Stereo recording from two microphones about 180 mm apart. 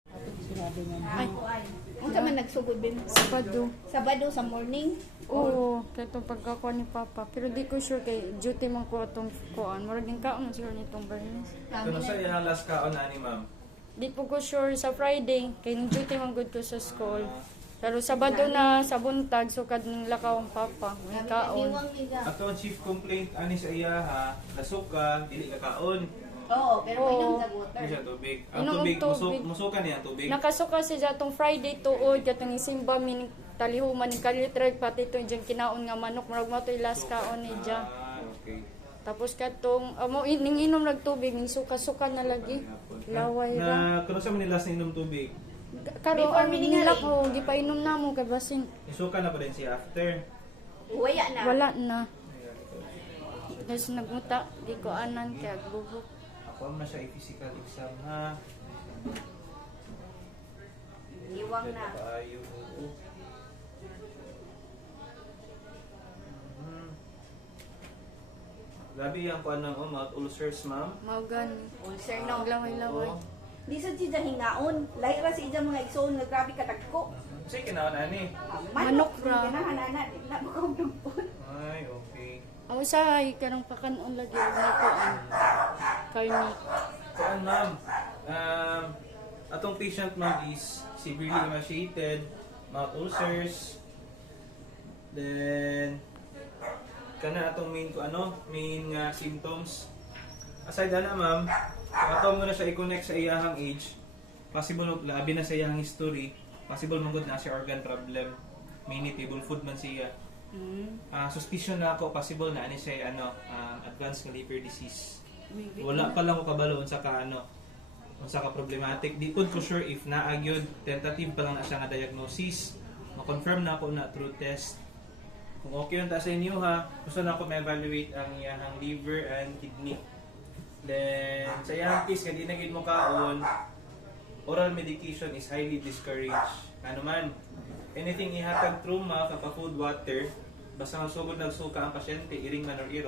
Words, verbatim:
Ay, unsa man nagsugod bin? Sabado. Sabado sa morning? Oo, kay itong pagkakuha ni Papa. Pero di ko sure kay duty man ko itong kuhaan. Murag din kaon sure nitong Bernes. Ito na sa yung last kaon na ni ma'am? Di po ko sure sa Friday. Kay duty man good ko sa school. Pero Sabado na sa buntag, sukad ng lakaw ang Papa. May kaon. Ato ang chief complaint, ani sa iya ha, nasuka, dili ka kaon. Oo, pero may nang sa water. Hindi siya tubig. Ang tubig, tubig. Musuka niya tubig. Nakasuka siya itong Friday tuod, katong isimba, min talihuman, ni kalitrag, pati itong dyan kinaon nga manok, marag mo ito ilas kaon ni dyan. Ah, okay. Tapos katong, amo, uh, ning inom nagtubig, ning suka-suka na lagi. Laway ra. Na, kano sa manilas na inom tubig? Karo, ang nilak ko, di pa inom na mo, kabasin. Isuka na pa rin siya after? Wala na. Wala na. Tapos nagmuta, di ko anan, kaya bubuk. Ako na siya i-physical exam ha. Iwang na. Ayaw mo. Grabe yung kuha ng mouth ulcers, ma'am. Maugan. Ulcer no. Laway-laway. Di sa siya hingaon. Lahi ra sa iyang mga igsoon na grabe katagko. Sige, kinaon ani. Manok ra. Kinahanan. Nabukawdugpon. Ay, okay. Ang usahay, karang pakanon lagi. Nagkuhan. Karni. Kuhan, ma'am. Um, atong patient, ma'am, is severely emaciated, mouth ulcers. Then, kana atong main ko ano, main uh, symptoms. Aside na, ma'am, ato mo na siya i-connect sa iyahang age. Possible, labi na sa iyahang history. Possible mong na siya organ problem. Mainly table food man siya. Mm. Uh, suspicion na ako, possible na ani siya ano, uh, advanced liver disease. Wala pa lang ko kabalo unsa ka ano, unsa ka problematic. Di pud ko sure if naagyod, tentative pa lang na siya nga diagnosis. Ma-confirm na ako na through test. Kung okay yun ta sa inyo ha, gusto na ako ma-evaluate ang iyahang liver and kidney. Then, sa iyahang case, kaya di na gid mo kaon, oral medication is highly discouraged. Ano man, anything ihatag trauma, kapa food, water, basta masugod nagsuka ang pasyente, iring man or iro,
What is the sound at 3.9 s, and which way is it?
A woman's voice, 35° left (ahead or behind).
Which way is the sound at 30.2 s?
5° right (ahead or behind).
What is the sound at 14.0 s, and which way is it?
A woman's voice, 5° right (ahead or behind).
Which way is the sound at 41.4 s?
20° left (ahead or behind).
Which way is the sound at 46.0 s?
10° left (ahead or behind).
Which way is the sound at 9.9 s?
15° right (ahead or behind).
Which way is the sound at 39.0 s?
5° left (ahead or behind).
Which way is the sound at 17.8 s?
Centre (ahead or behind).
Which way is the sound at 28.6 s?
5° right (ahead or behind).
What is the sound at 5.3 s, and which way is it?
Speech, 10° left (ahead or behind).